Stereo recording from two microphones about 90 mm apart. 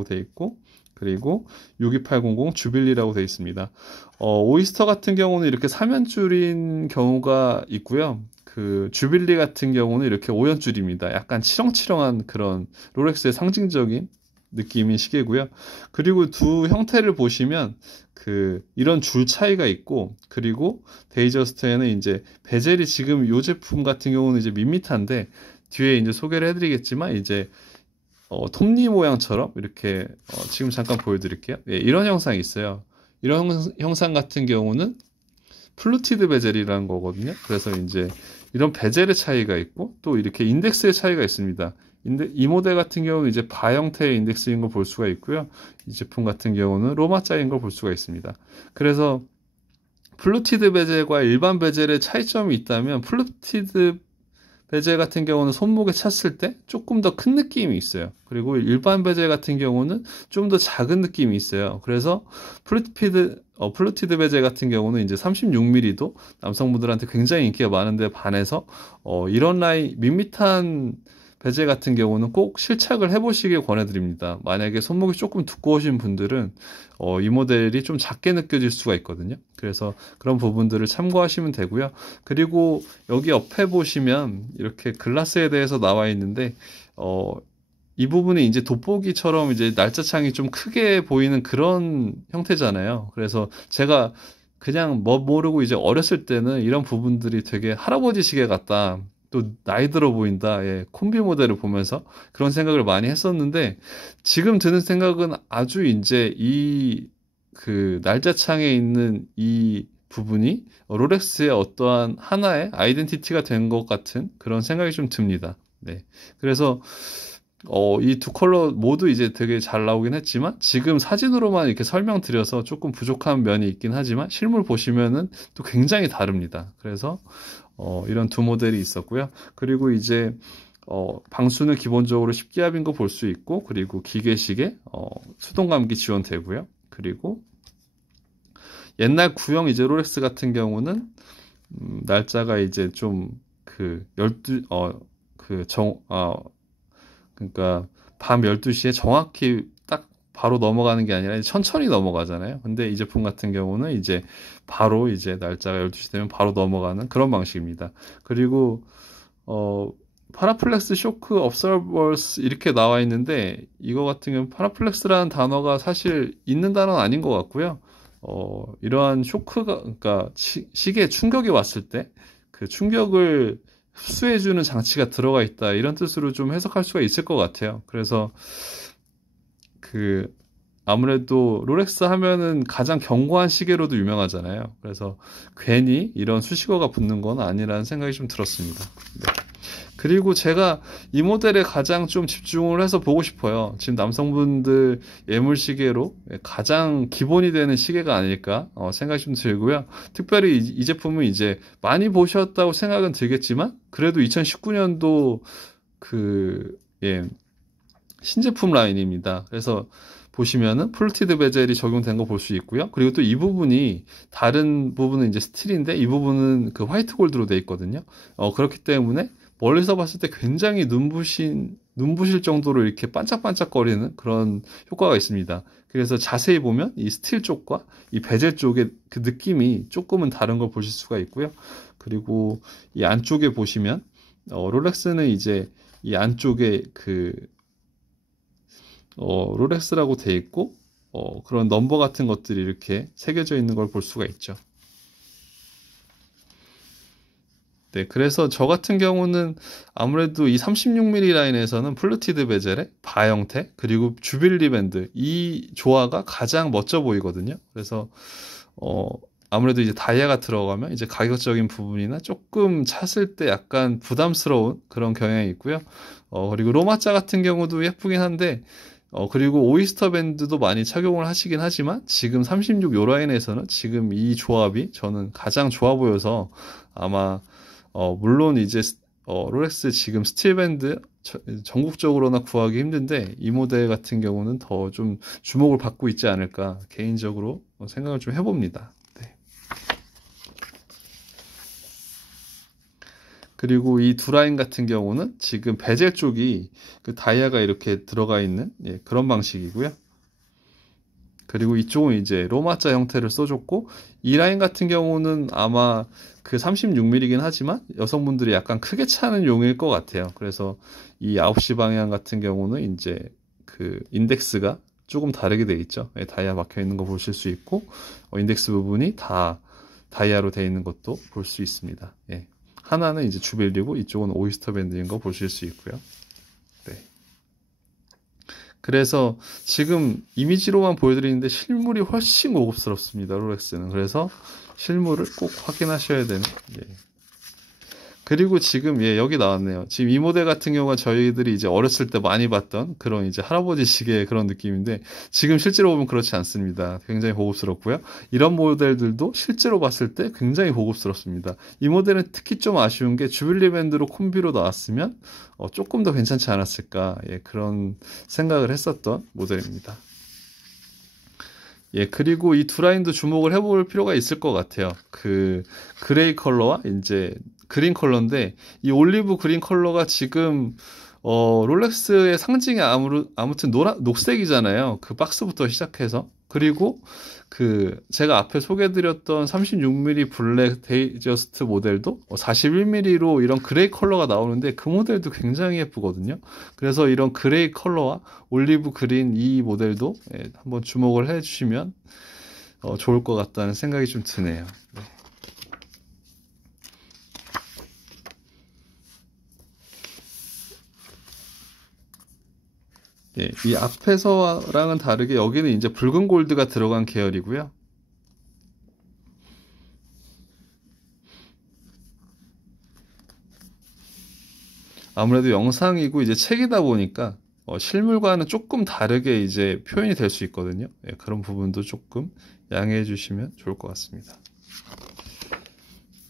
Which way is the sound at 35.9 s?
40° right (ahead or behind).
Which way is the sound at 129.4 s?
25° right (ahead or behind).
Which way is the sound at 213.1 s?
20° right (ahead or behind).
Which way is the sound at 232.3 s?
55° right (ahead or behind).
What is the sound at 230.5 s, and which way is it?
Speech, 50° right (ahead or behind).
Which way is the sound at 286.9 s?
5° right (ahead or behind).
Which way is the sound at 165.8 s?
15° right (ahead or behind).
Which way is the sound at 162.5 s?
10° left (ahead or behind).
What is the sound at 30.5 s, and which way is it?
Speech, 10° right (ahead or behind).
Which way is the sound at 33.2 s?
65° right (ahead or behind).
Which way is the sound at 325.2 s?
Centre (ahead or behind).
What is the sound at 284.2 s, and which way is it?
Speech, 15° right (ahead or behind).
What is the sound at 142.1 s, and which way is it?
Speech, 25° right (ahead or behind).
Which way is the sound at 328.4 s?
10° right (ahead or behind).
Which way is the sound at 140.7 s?
5° left (ahead or behind).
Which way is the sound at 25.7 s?
20° right (ahead or behind).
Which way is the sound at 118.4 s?
15° right (ahead or behind).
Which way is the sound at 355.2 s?
30° right (ahead or behind).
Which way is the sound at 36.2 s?
20° right (ahead or behind).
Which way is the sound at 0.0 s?
50° right (ahead or behind).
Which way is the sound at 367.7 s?
5° right (ahead or behind).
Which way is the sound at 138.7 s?
15° right (ahead or behind).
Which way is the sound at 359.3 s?
10° right (ahead or behind).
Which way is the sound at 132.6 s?
10° right (ahead or behind).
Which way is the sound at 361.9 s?
15° right (ahead or behind).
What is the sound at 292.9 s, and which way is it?
Speech, 10° right (ahead or behind).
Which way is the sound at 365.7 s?
30° right (ahead or behind).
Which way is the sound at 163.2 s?
10° right (ahead or behind).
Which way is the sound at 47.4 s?
30° right (ahead or behind).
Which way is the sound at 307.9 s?
30° right (ahead or behind).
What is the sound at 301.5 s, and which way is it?
Speech, 15° right (ahead or behind).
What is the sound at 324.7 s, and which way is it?
Speech, 15° right (ahead or behind).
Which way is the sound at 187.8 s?
Centre (ahead or behind).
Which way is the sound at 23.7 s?
45° right (ahead or behind).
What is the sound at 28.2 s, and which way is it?
Speech, 35° right (ahead or behind).